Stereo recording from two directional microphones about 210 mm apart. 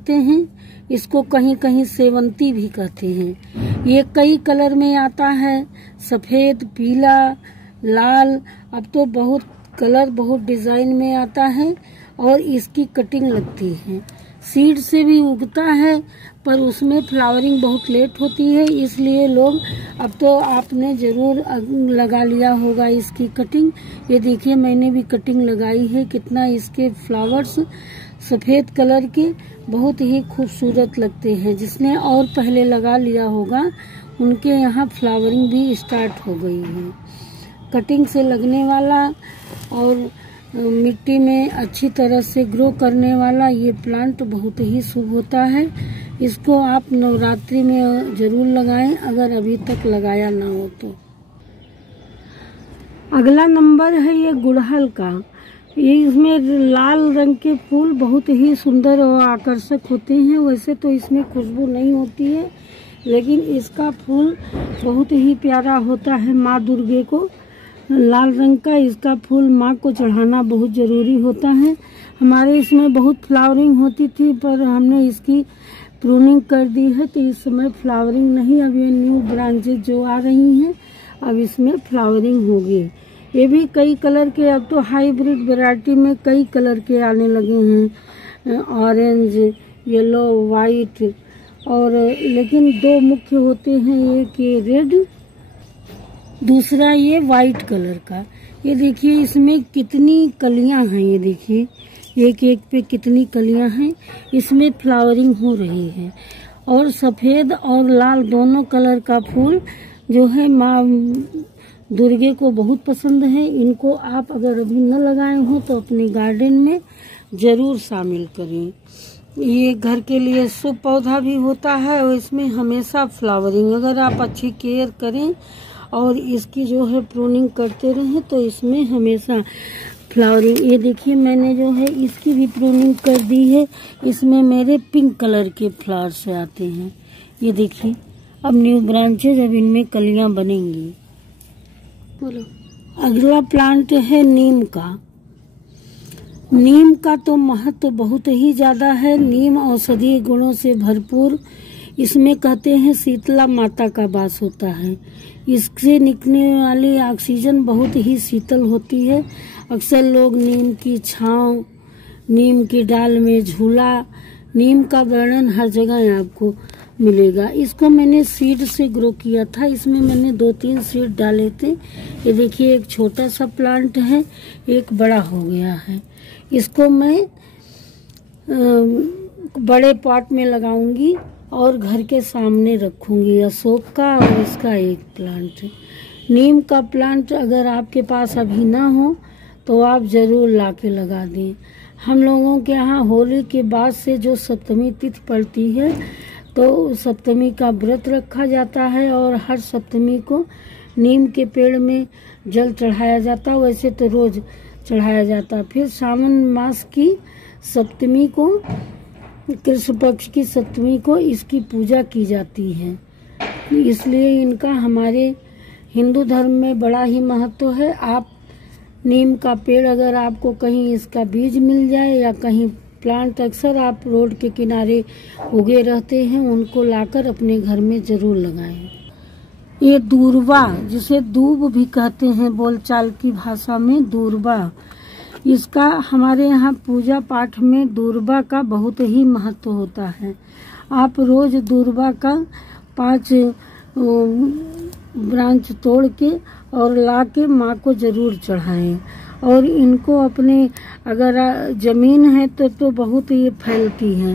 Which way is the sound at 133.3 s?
35° right (ahead or behind).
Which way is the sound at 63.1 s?
30° left (ahead or behind).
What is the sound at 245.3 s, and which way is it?
Speech, 15° left (ahead or behind).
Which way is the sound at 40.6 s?
45° right (ahead or behind).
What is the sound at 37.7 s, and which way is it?
Speech, 45° right (ahead or behind).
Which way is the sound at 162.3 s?
45° left (ahead or behind).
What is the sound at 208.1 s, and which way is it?
Speech, 45° left (ahead or behind).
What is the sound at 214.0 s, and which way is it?
Speech, 45° left (ahead or behind).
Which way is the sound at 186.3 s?
45° left (ahead or behind).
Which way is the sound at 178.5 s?
45° left (ahead or behind).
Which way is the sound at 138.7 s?
30° right (ahead or behind).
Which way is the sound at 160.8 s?
45° left (ahead or behind).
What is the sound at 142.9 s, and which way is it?
A woman's voice, 40° left (ahead or behind).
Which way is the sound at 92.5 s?
50° left (ahead or behind).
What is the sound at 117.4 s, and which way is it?
Speech, 30° right (ahead or behind).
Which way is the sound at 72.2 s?
50° left (ahead or behind).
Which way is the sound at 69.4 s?
40° left (ahead or behind).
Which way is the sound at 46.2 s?
50° right (ahead or behind).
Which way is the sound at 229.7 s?
15° left (ahead or behind).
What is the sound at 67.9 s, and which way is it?
Speech, 35° left (ahead or behind).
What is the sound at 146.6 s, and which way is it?
A woman's voice, 40° left (ahead or behind).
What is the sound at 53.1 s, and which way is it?
Speech, 45° left (ahead or behind).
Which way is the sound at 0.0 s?
50° right (ahead or behind).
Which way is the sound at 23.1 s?
50° right (ahead or behind).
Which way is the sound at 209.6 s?
40° left (ahead or behind).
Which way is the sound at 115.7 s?
50° right (ahead or behind).